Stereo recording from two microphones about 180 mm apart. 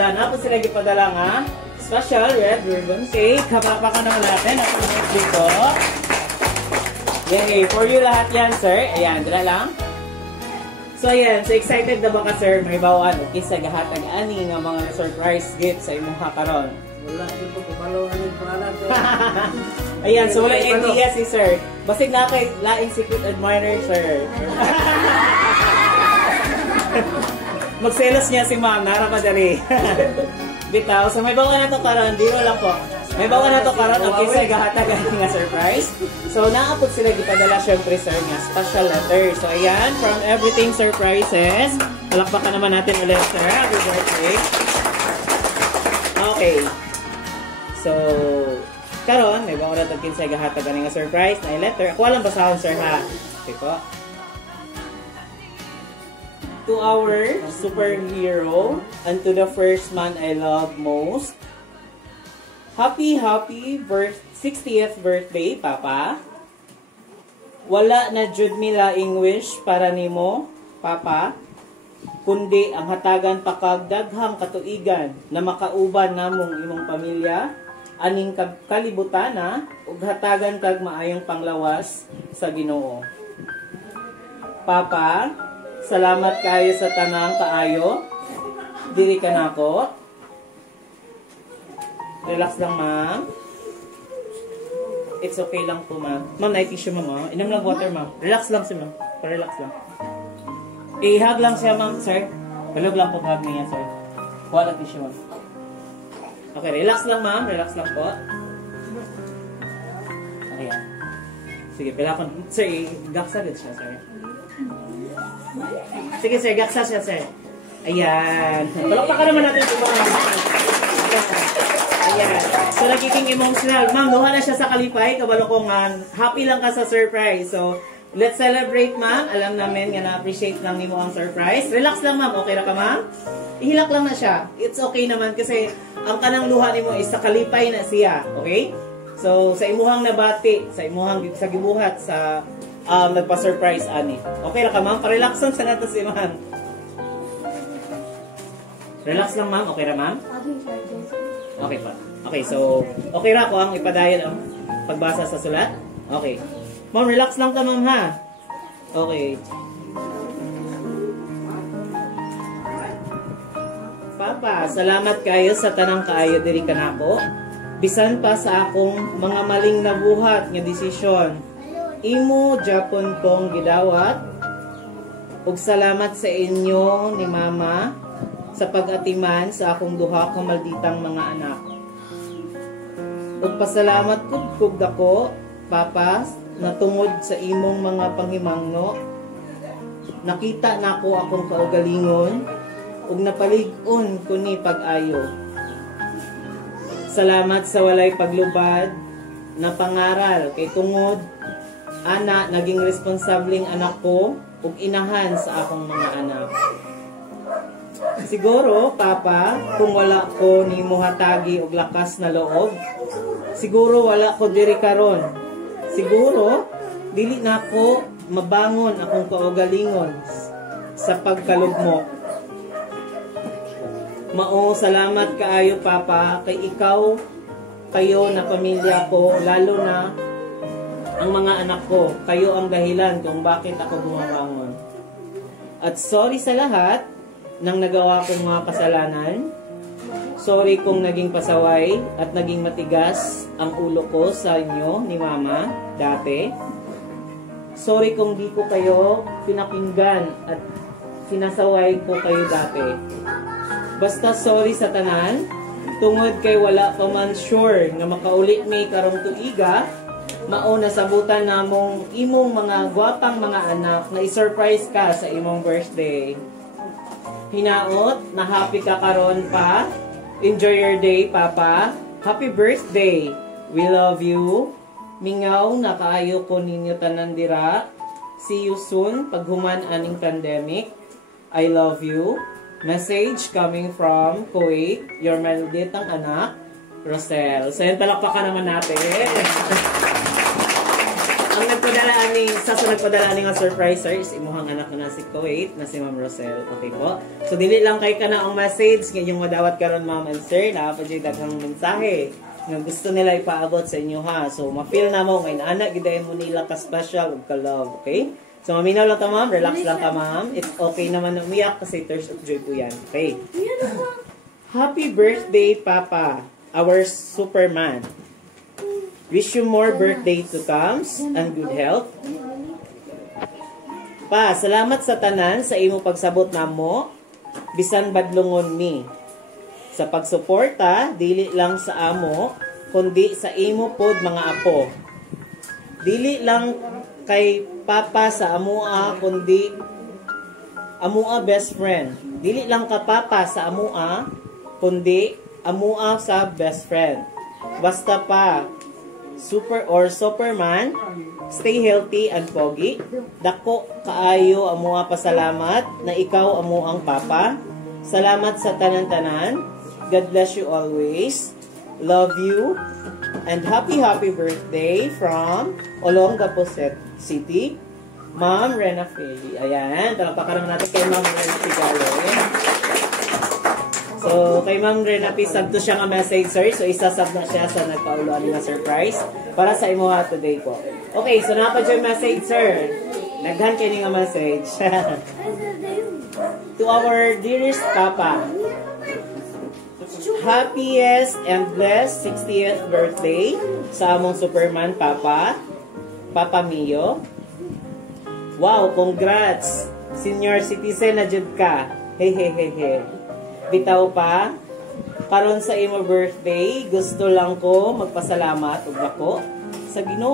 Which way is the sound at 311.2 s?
50° left (ahead or behind).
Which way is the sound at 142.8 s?
40° left (ahead or behind).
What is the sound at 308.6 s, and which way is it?
Speech, 40° left (ahead or behind).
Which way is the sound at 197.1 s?
55° left (ahead or behind).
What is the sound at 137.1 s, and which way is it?
Speech, 55° left (ahead or behind).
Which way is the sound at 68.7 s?
30° left (ahead or behind).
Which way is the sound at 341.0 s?
40° left (ahead or behind).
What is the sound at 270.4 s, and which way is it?
A woman's voice, 60° left (ahead or behind).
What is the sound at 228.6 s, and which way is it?
Speech, 60° left (ahead or behind).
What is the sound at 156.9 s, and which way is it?
Speech, 50° left (ahead or behind).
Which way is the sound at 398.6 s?
45° left (ahead or behind).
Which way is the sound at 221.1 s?
55° left (ahead or behind).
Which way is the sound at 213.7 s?
55° left (ahead or behind).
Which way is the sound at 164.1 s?
55° left (ahead or behind).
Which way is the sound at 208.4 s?
55° left (ahead or behind).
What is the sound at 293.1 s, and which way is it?
Speech, 50° left (ahead or behind).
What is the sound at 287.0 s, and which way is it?
Speech, 60° left (ahead or behind).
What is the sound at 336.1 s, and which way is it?
A woman's voice, 45° left (ahead or behind).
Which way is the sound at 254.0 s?
55° left (ahead or behind).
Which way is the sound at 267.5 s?
60° left (ahead or behind).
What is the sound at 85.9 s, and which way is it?
Speech, 30° left (ahead or behind).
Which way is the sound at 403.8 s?
40° left (ahead or behind).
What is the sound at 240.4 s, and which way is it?
Speech, 55° left (ahead or behind).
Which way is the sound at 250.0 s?
60° left (ahead or behind).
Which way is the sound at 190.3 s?
55° left (ahead or behind).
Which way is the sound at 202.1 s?
60° left (ahead or behind).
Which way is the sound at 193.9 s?
55° left (ahead or behind).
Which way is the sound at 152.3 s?
50° left (ahead or behind).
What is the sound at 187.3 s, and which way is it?
A woman's voice, 55° left (ahead or behind).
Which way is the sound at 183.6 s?
50° left (ahead or behind).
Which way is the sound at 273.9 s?
60° left (ahead or behind).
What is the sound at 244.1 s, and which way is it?
Speech, 55° left (ahead or behind).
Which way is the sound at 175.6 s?
55° left (ahead or behind).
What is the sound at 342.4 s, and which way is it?
Speech, 40° left (ahead or behind).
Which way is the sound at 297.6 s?
55° left (ahead or behind).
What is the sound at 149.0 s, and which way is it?
Speech, 60° left (ahead or behind).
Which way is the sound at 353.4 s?
40° left (ahead or behind).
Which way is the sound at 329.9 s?
40° left (ahead or behind).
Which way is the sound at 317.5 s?
45° left (ahead or behind).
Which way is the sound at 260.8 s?
60° left (ahead or behind).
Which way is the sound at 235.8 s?
55° left (ahead or behind).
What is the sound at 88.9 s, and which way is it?
Speech, 30° left (ahead or behind).